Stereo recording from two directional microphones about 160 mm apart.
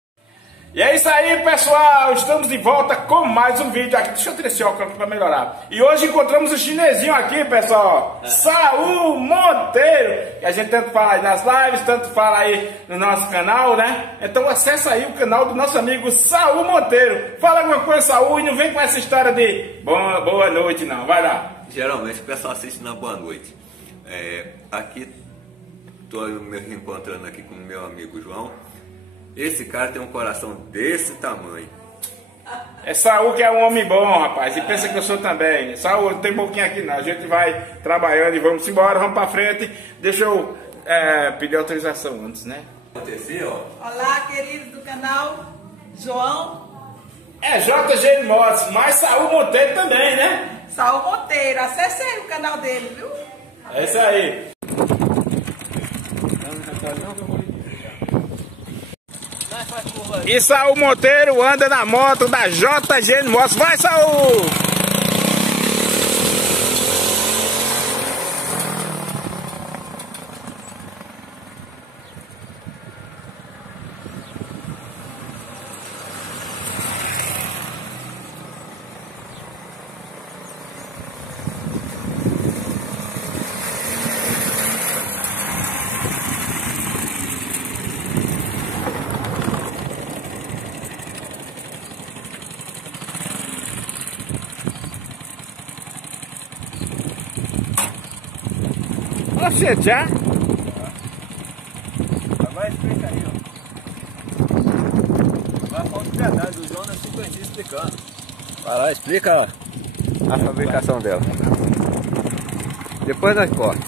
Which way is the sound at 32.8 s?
10° right (ahead or behind).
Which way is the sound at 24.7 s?
5° left (ahead or behind).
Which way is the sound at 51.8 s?
10° left (ahead or behind).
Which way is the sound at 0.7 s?
Centre (ahead or behind).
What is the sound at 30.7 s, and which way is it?
A man's voice, 15° left (ahead or behind).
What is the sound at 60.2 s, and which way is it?
Speech, 10° left (ahead or behind).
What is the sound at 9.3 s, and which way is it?
A man's voice, 10° right (ahead or behind).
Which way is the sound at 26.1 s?
Centre (ahead or behind).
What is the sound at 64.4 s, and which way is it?
Jackhammer, 10° left (ahead or behind).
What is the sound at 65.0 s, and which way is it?
Vehicle, centre (ahead or behind).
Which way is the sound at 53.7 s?
45° right (ahead or behind).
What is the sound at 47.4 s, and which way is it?
A woman's voice, 45° right (ahead or behind).